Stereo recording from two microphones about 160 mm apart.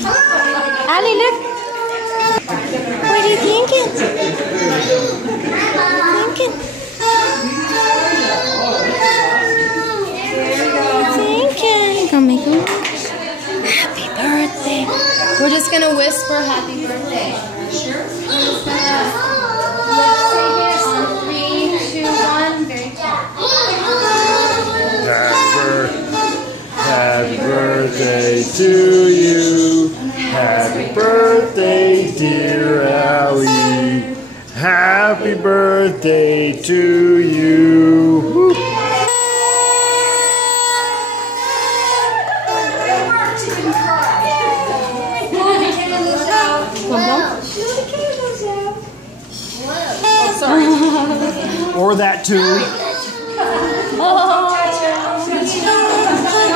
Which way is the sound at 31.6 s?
30° left (ahead or behind).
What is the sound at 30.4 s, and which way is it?
Speech, 30° left (ahead or behind).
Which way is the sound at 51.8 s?
30° left (ahead or behind).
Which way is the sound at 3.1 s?
25° left (ahead or behind).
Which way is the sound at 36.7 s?
20° left (ahead or behind).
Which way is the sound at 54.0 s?
40° left (ahead or behind).